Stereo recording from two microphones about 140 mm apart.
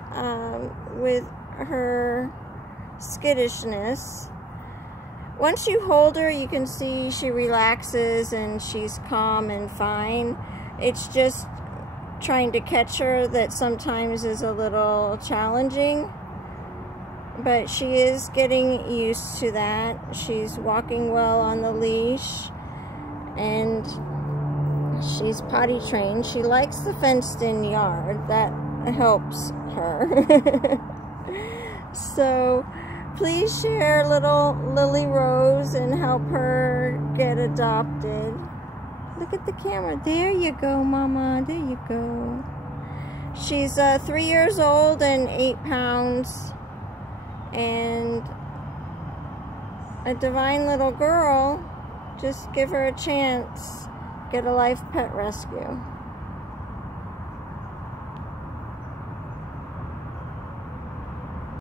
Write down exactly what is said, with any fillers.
um, with her skittishness. Once you hold her, you can see she relaxes and she's calm and fine. It's just trying to catch her that sometimes is a little challenging, but she is getting used to that. She's walking well on the leash, and she's potty trained. She likes the fenced-in yard. That helps her. So please share little Lily Rose and help her get adopted. Look at the camera. There you go, Mama. There you go. She's uh, three years old and eight pounds. And a divine little girl. Just give her a chance. Get a Life Pet Rescue.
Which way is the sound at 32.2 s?
25° left (ahead or behind).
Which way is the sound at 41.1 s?
30° left (ahead or behind).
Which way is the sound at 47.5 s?
25° left (ahead or behind).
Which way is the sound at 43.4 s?
30° left (ahead or behind).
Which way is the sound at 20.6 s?
30° left (ahead or behind).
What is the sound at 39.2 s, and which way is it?
Speech, 25° left (ahead or behind).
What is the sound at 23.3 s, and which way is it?
Speech, 25° left (ahead or behind).